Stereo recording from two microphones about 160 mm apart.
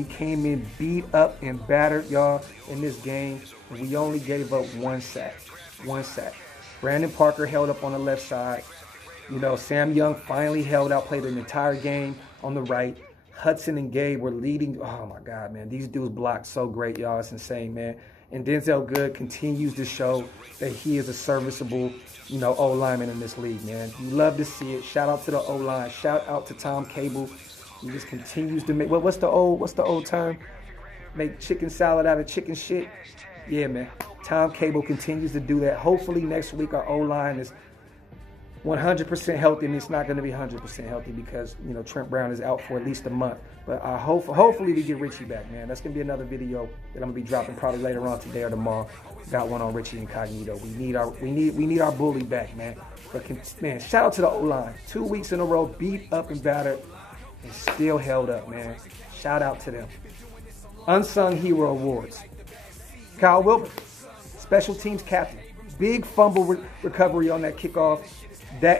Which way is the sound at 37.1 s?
15° right (ahead or behind).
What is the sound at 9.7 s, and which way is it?
Speech, 15° right (ahead or behind).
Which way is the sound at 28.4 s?
5° right (ahead or behind).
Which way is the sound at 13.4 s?
20° right (ahead or behind).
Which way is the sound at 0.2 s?
15° right (ahead or behind).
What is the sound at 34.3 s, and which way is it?
Speech, 15° right (ahead or behind).